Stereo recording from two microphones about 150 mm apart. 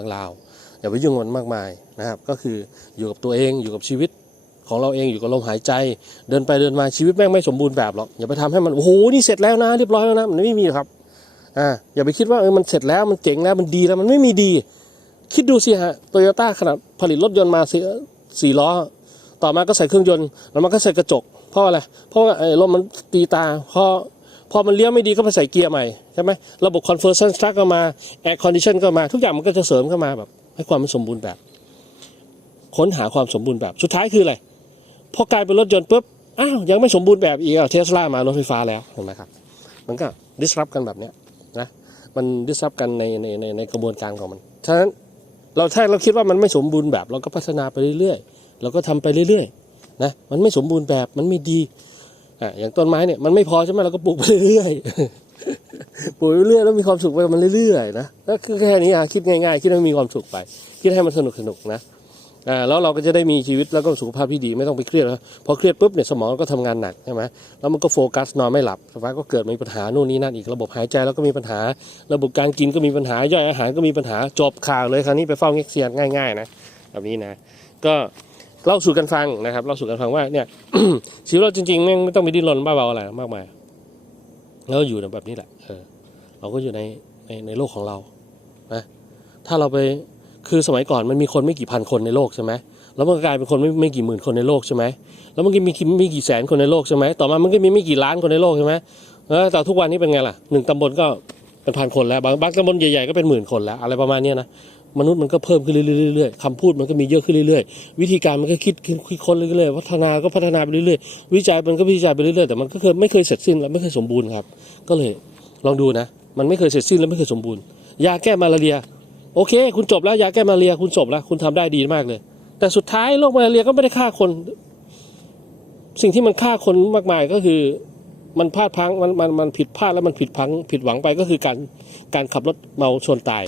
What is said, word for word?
ราวอย่าไปยุ่งมันมากมายนะครับก็คืออยู่กับตัวเองอยู่กับชีวิตของเราเองอยู่กับลมหายใจเดินไปเดินมาชีวิตแม่งไม่สมบูรณ์แบบหรอกอย่าไปทำให้มันโอ้โหนี่เสร็จแล้วนะเรียบร้อยแล้วนะมันไม่มีครับอ่าอย่าไปคิดว่าเออมันเสร็จแล้วมันเจ๋งแล้วมันดีแล้วมันไม่มีดีคิดดูสิฮะโตโยต้าขนาดผลิตรถยนต์มาสี่ล้อต่อมาก็ใส่เครื่องยนต์แล้วมันก็ใส่กระจกเพราะอะไรเพราะว่าไอ้ลมมันตีตาพอพอมันเลี้ยวไม่ดีก็ไปใส่เกียร์ใหม่ใช่ไหมระบบ conversion struct ก็มาแอร์คอนดิชันก็มาทุกอย่างมันก็จะเสริมเข้ามาแบบให้ความสมบูรณ์แบบค้นหาความสมบูรณ์แบบสุดท้ายคืออะไรพอกลายเป็นรถยนต์ปุ๊บอ้าวยังไม่สมบูรณ์แบบอีกอ่ะเทสลามารถไฟฟ้าแล้วเห็นไหมครับมันก็ disrupt กันแบบเนี้ยนะมัน disrupt กันในในในในกระบวนการของมันฉะนั้นเราถ้าเราคิดว่ามันไม่สมบูรณ์แบบเราก็พัฒนาไปเรื่อยๆเราก็ทำไปเรื่อยๆนะมันไม่สมบูรณ์แบบมันไม่ดีอ่ะอย่างต้นไม้เนี่ยมันไม่พอใช่ไหมเราก็ปลูกไปเรื่อยๆปลูกไปเรื่อยแล้วมีความสุขไปมันเรื่อยๆนะก็คือแค่นี้อ่ะคิดง่ายๆคิดให้มีความสุขไปคิดให้มันสนุกสนุกนะอ่าแล้วเราก็จะได้มีชีวิตแล้วก็สุขภาพที่ดีไม่ต้องไปเครียดแล้วพอเครียดปุ๊บเนี่ยสมองก็ทำงานหนักใช่ไหมแล้วมันก็โฟกัสนอนไม่หลับสักพักก็เกิดมีปัญหาโน่นนี่นั่นอีกระบบหายใจแล้วก็มีปัญหาระบบการกินก็มีปัญหาย่อยอาหารก็มีปัญหาจบข่าวเลยคราวนี้ไปเฝ้าเง็กเซียนง่ายๆนะแบบนี้นะก็เล่าสู่กันฟังนะครับเล่าสู่กันฟังว่าเนี่ย ชีวิตเราจริงๆไม่ต้องไปดิ้นรนบ้าเบาอะไรมากมายแล้วอยู่แบบนี้แหละเออเราก็อยู่ในในในโลกของเรานะถ้าเราไปคือสมัยก่อนมันมีคนไม่กี่พันคนในโลกใช่ไหมแล้วมันก็กลายเป็นคนไม่ไม่กี่หมื่นคนในโลกใช่ไหมแล้วมันก็มีไม่กี่แสนคนในโลกใช่ไหมต่อมามันก็มีไม่กี่ล้านคนในโลกใช่ไหมเออแต่ทุกวันนี้เป็นไงล่ะหนึ่งตำบลก็เป็นพันคนแล้วบางบางตำบลใหญ่ๆก็เป็นหมื่นคนแล้วอะไรประมาณนี้นะมนุษย์มันก็เพิ่มขึ้นเรื่อยๆคำพูดมันก็มีเยอะขึ้นเรื่อยๆวิธีการมันก็คิดคิดค้นเรื่อยๆพัฒนาก็พัฒนาไปเรื่อยๆวิจัยมันก็วิจัยไปเรื่อยๆแต่มันก็เคยไม่เคยเสร็จสิ้นและไม่เคยสมบูรณ์ครับก็เลยลองดูนะมันไม่เคยเสร็จสิ้นและไม่เคยสมบูรณ์ยาแก้มาลาเรียโอเคคุณจบแล้วยาแก้มาลาเรียคุณจบแล้วคุณทำได้ดีมากเลยแต่สุดท้ายโรคมาลาเรียก็ไม่ได้ฆ่าคนสิ่งที่มันฆ่าคนมากมายก็คือมันพลาดพลั้งมันมันมันผิดพลาดแล้วมันผิดพังผิดหวังไปก็คือการการขับรถเมาชนตาย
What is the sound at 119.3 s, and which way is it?
Speech, 40° left (ahead or behind).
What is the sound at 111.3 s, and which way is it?
A man's voice, 50° left (ahead or behind).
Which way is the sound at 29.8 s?
25° left (ahead or behind).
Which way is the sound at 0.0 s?
35° left (ahead or behind).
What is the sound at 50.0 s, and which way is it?
Speech, 35° left (ahead or behind).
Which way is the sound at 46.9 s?
35° left (ahead or behind).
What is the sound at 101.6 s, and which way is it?
A man's voice, 60° left (ahead or behind).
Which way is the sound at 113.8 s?
65° left (ahead or behind).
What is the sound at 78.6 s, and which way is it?
Speech, 30° left (ahead or behind).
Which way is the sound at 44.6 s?
30° left (ahead or behind).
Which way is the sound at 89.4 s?
35° left (ahead or behind).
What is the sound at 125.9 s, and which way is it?
A man's voice, 45° left (ahead or behind).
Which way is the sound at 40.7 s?
25° left (ahead or behind).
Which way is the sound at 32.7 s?
45° left (ahead or behind).